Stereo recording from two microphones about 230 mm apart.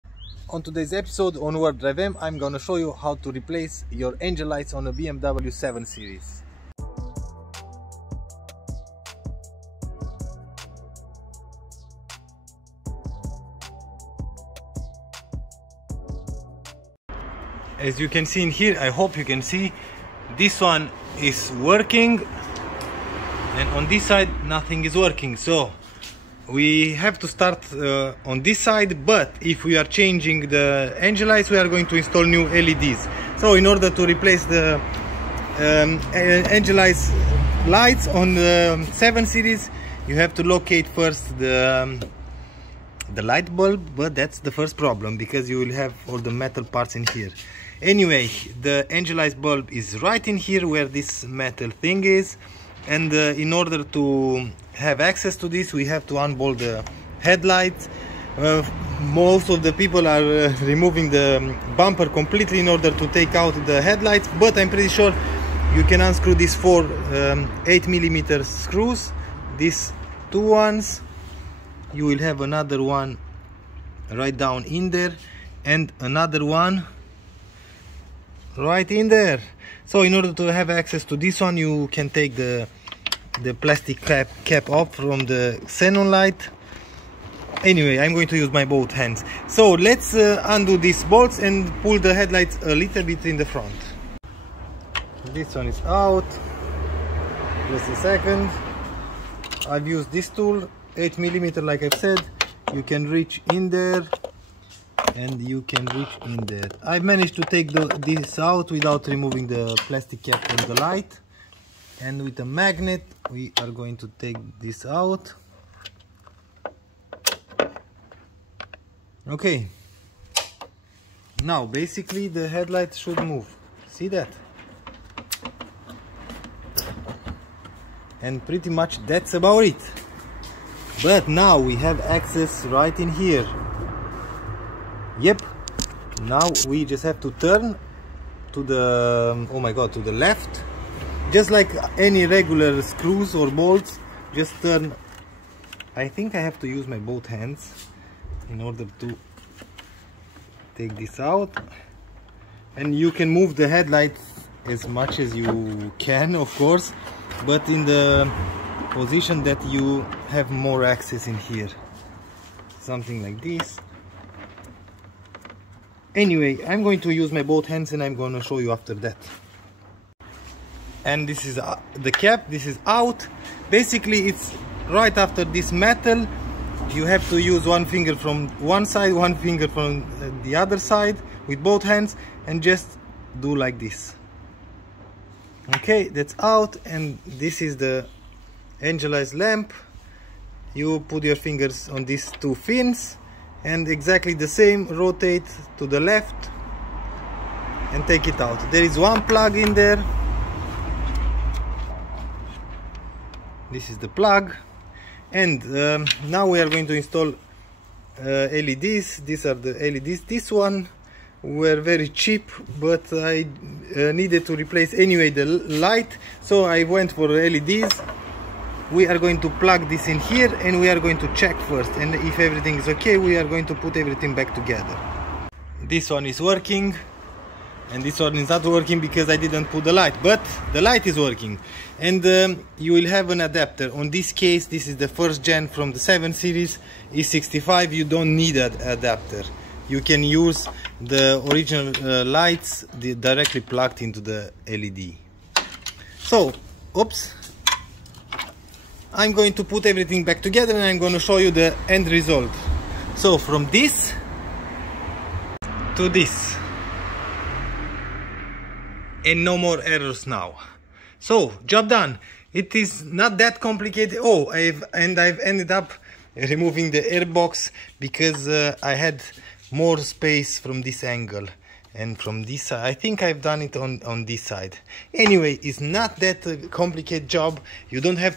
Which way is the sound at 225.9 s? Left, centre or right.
Centre.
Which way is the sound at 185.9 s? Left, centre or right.
Centre.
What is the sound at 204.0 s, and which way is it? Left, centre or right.
A man's voice, centre.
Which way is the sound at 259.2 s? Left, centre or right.
Centre.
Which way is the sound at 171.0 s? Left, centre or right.
Centre.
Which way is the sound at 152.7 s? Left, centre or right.
Centre.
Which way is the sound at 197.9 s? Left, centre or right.
Centre.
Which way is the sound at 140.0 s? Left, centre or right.
Centre.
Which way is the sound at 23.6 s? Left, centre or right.
Centre.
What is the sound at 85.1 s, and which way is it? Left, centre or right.
Speech, centre.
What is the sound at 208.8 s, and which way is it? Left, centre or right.
A man's voice, centre.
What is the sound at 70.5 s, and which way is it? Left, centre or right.
A man's voice, centre.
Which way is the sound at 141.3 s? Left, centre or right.
Centre.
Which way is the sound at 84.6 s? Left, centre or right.
Centre.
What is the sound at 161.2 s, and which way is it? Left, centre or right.
Speech, left.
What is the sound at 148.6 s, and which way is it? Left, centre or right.
Speech, left.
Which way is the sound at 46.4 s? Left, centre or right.
Centre.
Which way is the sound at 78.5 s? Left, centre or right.
Centre.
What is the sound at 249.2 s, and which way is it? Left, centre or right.
A man's voice, centre.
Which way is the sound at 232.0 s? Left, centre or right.
Centre.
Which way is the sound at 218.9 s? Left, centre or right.
Centre.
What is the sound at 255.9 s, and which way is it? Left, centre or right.
A man's voice, centre.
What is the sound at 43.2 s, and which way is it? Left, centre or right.
Speech, centre.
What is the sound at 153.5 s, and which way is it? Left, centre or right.
Speech, centre.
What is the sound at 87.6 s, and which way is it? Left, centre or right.
A man's voice, centre.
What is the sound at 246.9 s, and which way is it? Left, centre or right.
A man's voice, centre.